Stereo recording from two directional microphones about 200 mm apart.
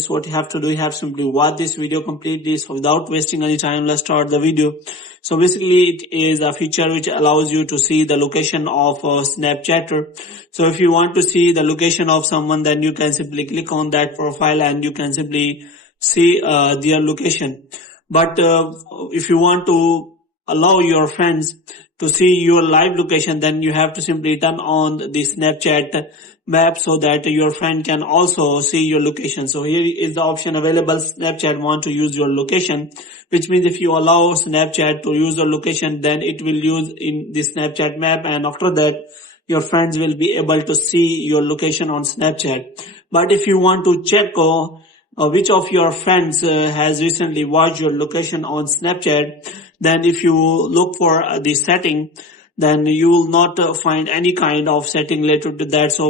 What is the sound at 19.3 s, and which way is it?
A man's voice, 35° left (ahead or behind).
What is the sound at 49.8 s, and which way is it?
Speech, 35° left (ahead or behind).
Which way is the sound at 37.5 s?
25° left (ahead or behind).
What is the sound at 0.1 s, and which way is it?
A man's voice, 20° left (ahead or behind).